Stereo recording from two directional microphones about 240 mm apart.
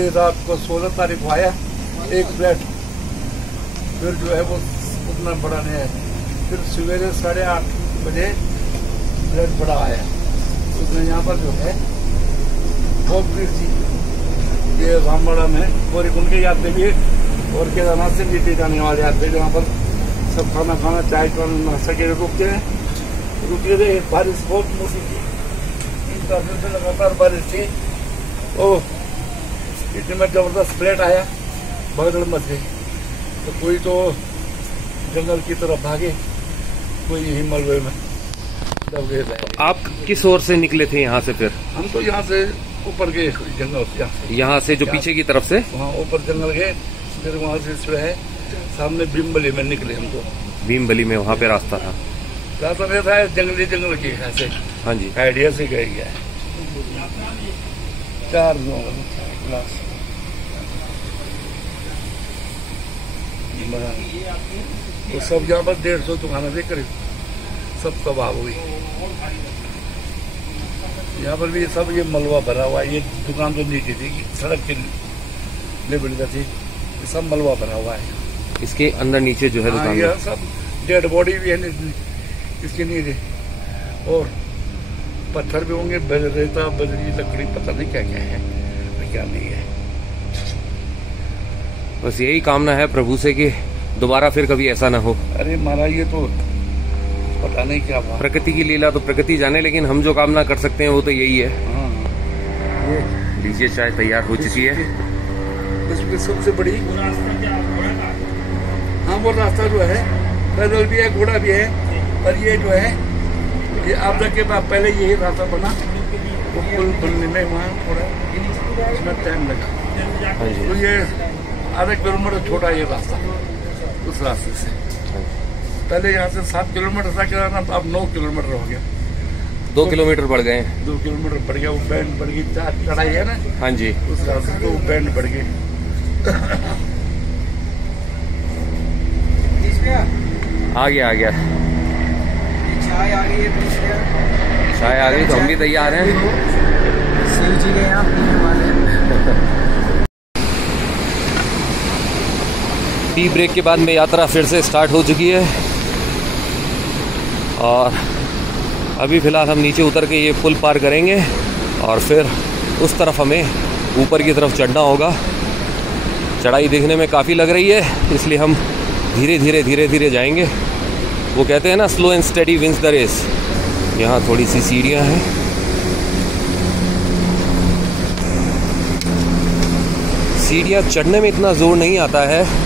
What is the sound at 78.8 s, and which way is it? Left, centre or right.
Speech, centre.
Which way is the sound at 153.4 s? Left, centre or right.
Centre.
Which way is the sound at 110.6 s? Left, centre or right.
Centre.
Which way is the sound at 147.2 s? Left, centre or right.
Centre.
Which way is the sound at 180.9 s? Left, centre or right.
Centre.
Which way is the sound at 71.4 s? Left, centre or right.
Centre.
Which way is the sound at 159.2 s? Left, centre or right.
Centre.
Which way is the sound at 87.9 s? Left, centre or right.
Centre.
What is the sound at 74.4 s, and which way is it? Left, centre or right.
Speech, centre.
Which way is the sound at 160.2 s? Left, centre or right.
Centre.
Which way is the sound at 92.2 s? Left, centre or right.
Centre.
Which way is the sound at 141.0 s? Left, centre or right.
Centre.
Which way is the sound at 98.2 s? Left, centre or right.
Centre.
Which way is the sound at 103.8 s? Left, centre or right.
Centre.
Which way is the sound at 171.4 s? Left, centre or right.
Centre.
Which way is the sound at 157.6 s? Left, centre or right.
Centre.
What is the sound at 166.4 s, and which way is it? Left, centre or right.
Speech, centre.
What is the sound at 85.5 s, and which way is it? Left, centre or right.
Speech, centre.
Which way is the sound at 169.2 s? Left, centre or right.
Centre.